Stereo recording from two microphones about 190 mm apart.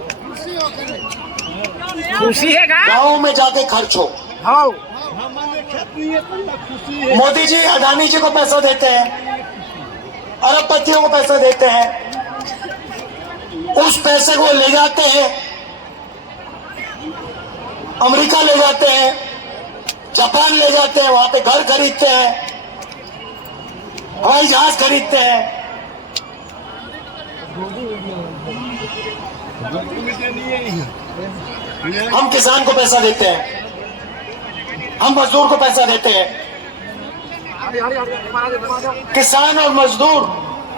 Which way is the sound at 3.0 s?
20° right (ahead or behind).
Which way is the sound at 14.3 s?
25° right (ahead or behind).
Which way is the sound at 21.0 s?
20° right (ahead or behind).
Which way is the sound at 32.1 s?
25° right (ahead or behind).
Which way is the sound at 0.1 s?
25° right (ahead or behind).